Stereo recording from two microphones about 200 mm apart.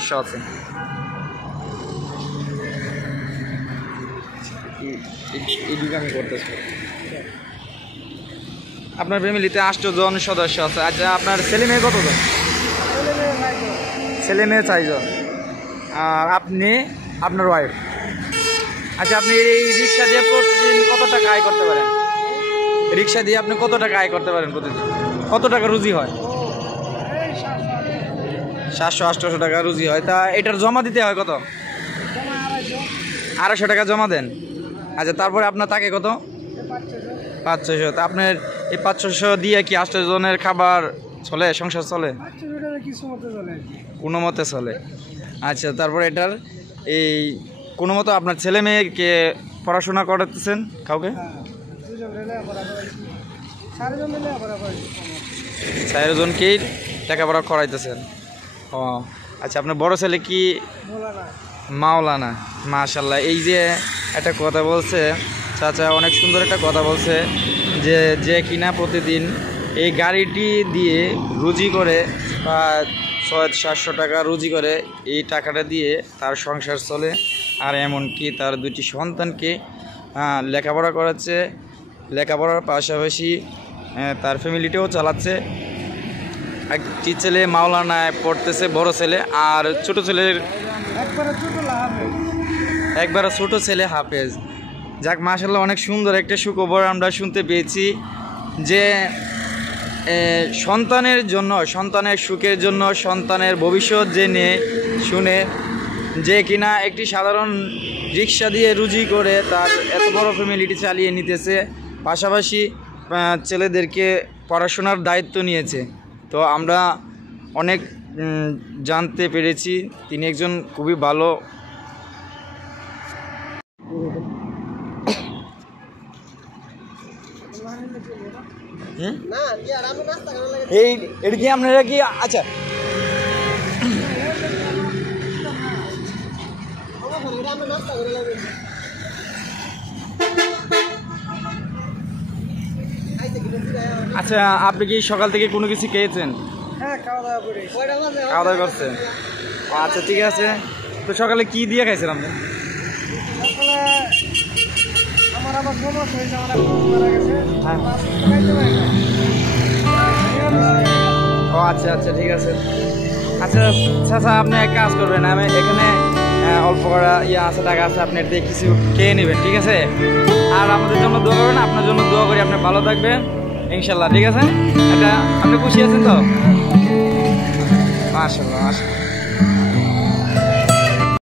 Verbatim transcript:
shopping. এদিকে আমি করতেছি। আপনার ফ্যামিলিতে আষ্ট জন সদস্য আছে। আচ্ছা, আপনার ছেলে মেয়ে কতজন? ছেলে মেয়ে চারজন, আর আপনি আপনার ওয়াইফ। আচ্ছা, আপনি এই রিক্সা দিয়ে প্রতিদিন কত টাকা আয় করতে পারেন? রিক্সা দিয়ে আপনি কত টাকা আয় করতে পারেন প্রতিদিন? কত টাকা রুজি হয়? সাতশো আটশোশো টাকা রুজি হয়। তা এটার জমা দিতে হয় কত? আড়াইশো টাকা জমা দেন। আচ্ছা, তারপরে আপনার তাকে কত? পাঁচ ছশো। তা আপনার এই পাঁচ ছশো দিয়ে কি আষ্ট জনের খাবার চলে, সংসার চলে? কোনো মতে চলে। আচ্ছা, তারপরে এটার এই কোনো মতো আপনার ছেলে মেয়েকে পড়াশোনা করাতেছেন কাউকে? চারজনকেই লেখাপড়া করাইতেছেন। ও আচ্ছা, আপনার বড় ছেলে কি? মাওলানা। মাশাল্লাহ। এই যে একটা কথা বলছে চাচা, অনেক সুন্দর একটা কথা বলছে যে যে কিনা প্রতিদিন এই গাড়িটি দিয়ে রুজি করে বা ছয় সাতশো টাকা রুজি করে, এই টাকাটা দিয়ে তার সংসার চলে, আর এমনকি তার দুটি সন্তানকে লেখাপড়া করাচ্ছে, লেখাপড়ার পাশাপাশি তার ফ্যামিলিটাও চালাচ্ছে। একটি ছেলে মাওলানায় পড়তেছে, বড় ছেলে, আর ছোট ছেলের একবারে ছোট ছেলে হাফেজ। যাক, মাশাআল্লাহ, অনেক সুন্দর একটা সুখবর আমরা শুনতে পেয়েছি যে সন্তানের জন্য, সন্তানের সুখের জন্য, সন্তানের ভবিষ্যৎ জেনে শুনে যে কিনা একটি সাধারণ রিক্সা দিয়ে রুজি করে তার এত বড় ফ্যামিলিটি চালিয়ে নিতেছে, পাশাপাশি ছেলেদেরকে পড়াশোনার দায়িত্ব নিয়েছে। তো আমরা অনেক জানতে পেরেছি তিনি একজন খুবই ভালো। এই এটা কি আপনারা কি? আচ্ছা, আচ্ছা, আপনি কি সকাল থেকে কোনো কিছু খেয়েছেন? হ্যাঁ, খাওয়া দাওয়া করে খাওয়া দাওয়া করছেন। আচ্ছা, ঠিক আছে। তো সকালে কি দিয়ে খাইছেন আপনি? আমার আবার সমস্যা হয়েছে, আমার মারা গেছে। ও আচ্ছা আচ্ছা, ঠিক আছে। আচ্ছা চাচা, আপনি এক কাজ করবেন, আমি এখানে অল্প করা ইয়ে আছে, টাকা আছে, আপনি এতে কিছু খেয়ে নেবেন, ঠিক আছে? আর আমাদের জন্য দোয়া করবেন, আপনার জন্য দোয়া করি, আপনি ভালো থাকবেন ইনশাল্লাহ, ঠিক আছে? এটা আপনি খুশি আছেন তো? মাশাআল্লাহ, মাশাআল্লাহ।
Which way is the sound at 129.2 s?
55° left (ahead or behind).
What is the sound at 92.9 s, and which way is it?
Speech, 5° left (ahead or behind).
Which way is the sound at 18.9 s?
10° right (ahead or behind).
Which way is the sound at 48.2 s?
5° left (ahead or behind).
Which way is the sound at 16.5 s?
20° right (ahead or behind).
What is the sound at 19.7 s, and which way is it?
Speech, 65° right (ahead or behind).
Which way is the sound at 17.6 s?
60° right (ahead or behind).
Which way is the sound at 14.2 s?
15° right (ahead or behind).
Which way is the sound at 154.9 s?
60° right (ahead or behind).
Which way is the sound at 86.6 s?
10° left (ahead or behind).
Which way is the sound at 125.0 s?
Centre (ahead or behind).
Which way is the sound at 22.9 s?
15° left (ahead or behind).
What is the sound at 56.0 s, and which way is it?
Speech, 5° left (ahead or behind).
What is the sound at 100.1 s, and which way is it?
Speech, 5° left (ahead or behind).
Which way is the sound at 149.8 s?
10° left (ahead or behind).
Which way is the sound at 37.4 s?
5° left (ahead or behind).